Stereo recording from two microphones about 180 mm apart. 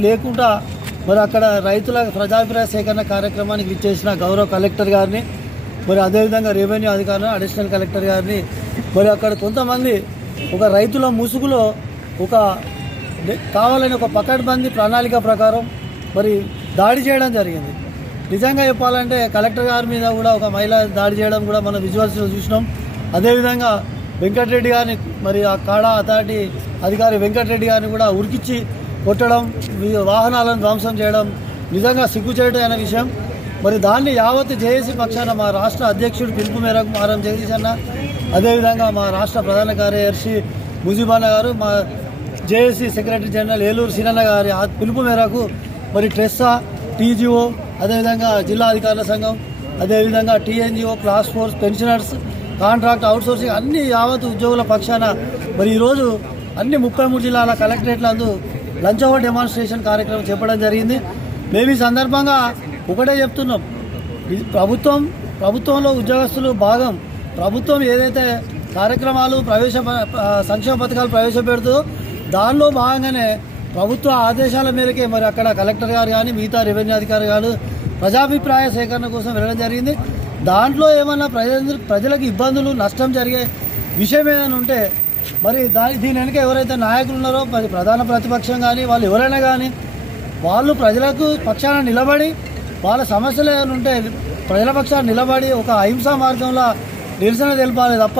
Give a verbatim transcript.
లేకుండా మరి అక్కడ రైతుల ప్రజాభిప్రాయ సేకరణ కార్యక్రమానికి విచ్చేసిన గౌరవ కలెక్టర్ గారిని మరి అదేవిధంగా రెవెన్యూ అధికారులు అడిషనల్ కలెక్టర్ గారిని మరి అక్కడ కొంతమంది ఒక రైతుల ముసుగులో ఒక కావాలని ఒక పకడ్బందీ ప్రణాళిక ప్రకారం మరి దాడి చేయడం జరిగింది. నిజంగా చెప్పాలంటే కలెక్టర్ గారి మీద కూడా ఒక మహిళ దాడి చేయడం కూడా మనం విజువల్స్లో చూసినాం. అదేవిధంగా వెంకటరెడ్డి గారిని మరి ఆ కాడా అథారిటీ అధికారి వెంకటరెడ్డి గారిని కూడా ఉరికిచ్చి కొట్టడం, వాహనాలను ధ్వంసం చేయడం నిజంగా సిగ్గుచేటు అనే విషయం. మరి దాన్ని యావత్ జేఏసీ పక్షాన మా రాష్ట్ర అధ్యక్షుడు పిలుపు మేరకు మారం జగదీష్ అన్న, అదేవిధంగా మా రాష్ట్ర ప్రధాన కార్యదర్శి ముజీబాన్న గారు, మా జేఏసీ సెక్రటరీ జనరల్ ఏలూరు సీనన్న గారి పిలుపు మేరకు మరి ట్రెస్సా, టీజీఓ, అదేవిధంగా జిల్లా అధికారుల సంఘం, అదేవిధంగా TNGO, class force, pensioners, contract outsourcing అన్ని యావత్ ఉద్యోగుల పక్షాన మరి ఈరోజు అన్ని ముప్పై మూడు జిల్లాల కలెక్టరేట్లందు లంచ్ అవర్ డెమాన్స్ట్రేషన్ కార్యక్రమం చెప్పడం జరిగింది. మేము ఈ సందర్భంగా ఒకటే చెప్తున్నాం, ప్రభుత్వం ప్రభుత్వంలో ఉద్యోగస్తులు భాగం. ప్రభుత్వం ఏదైతే కార్యక్రమాలు ప్రవేశ సంక్షేమ పథకాలు ప్రవేశపెడుతూ దానిలో భాగంగానే ప్రభుత్వ ఆదేశాల మేరకే మరి అక్కడ కలెక్టర్ గారు కానీ మిగతా రెవెన్యూ అధికారి గారు ప్రజాభిప్రాయ సేకరణ కోసం వెళ్ళడం జరిగింది. దాంట్లో ఏమన్నా ప్రజలు ప్రజలకు ఇబ్బందులు నష్టం జరిగే విషయం ఏదైనా ఉంటే మరి దాని దీని వెనుక ఎవరైతే నాయకులు ఉన్నారో మరి ప్రధాన ప్రతిపక్షం కానీ వాళ్ళు ఎవరైనా కానీ వాళ్ళు ప్రజలకు పక్షాన నిలబడి వాళ్ళ సమస్యలు ఏమైనా ఉంటే ప్రజల పక్షాన నిలబడి ఒక అహింసా మార్గంలో నిరసన తెలపాలి తప్ప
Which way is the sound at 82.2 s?
5° left (ahead or behind).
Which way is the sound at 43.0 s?
35° left (ahead or behind).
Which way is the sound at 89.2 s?
30° left (ahead or behind).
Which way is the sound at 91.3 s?
35° left (ahead or behind).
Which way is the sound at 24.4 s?
35° left (ahead or behind).